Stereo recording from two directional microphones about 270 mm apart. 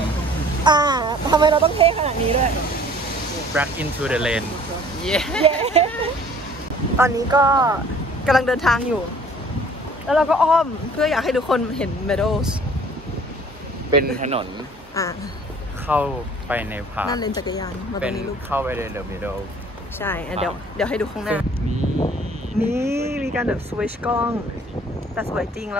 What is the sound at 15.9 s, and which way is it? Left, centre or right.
Speech, centre.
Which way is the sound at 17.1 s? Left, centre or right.
Centre.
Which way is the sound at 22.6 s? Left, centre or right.
Centre.